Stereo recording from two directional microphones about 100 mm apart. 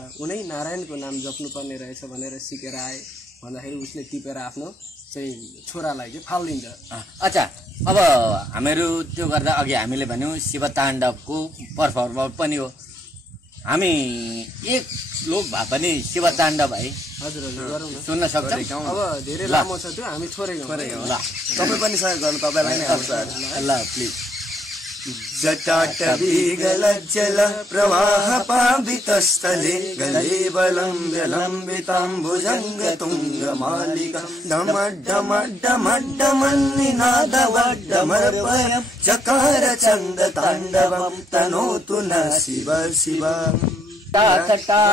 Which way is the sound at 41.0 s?
25° right (ahead or behind).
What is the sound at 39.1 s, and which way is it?
Music, centre (ahead or behind).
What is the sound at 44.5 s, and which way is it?
Music, 40° right (ahead or behind).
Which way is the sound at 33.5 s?
15° right (ahead or behind).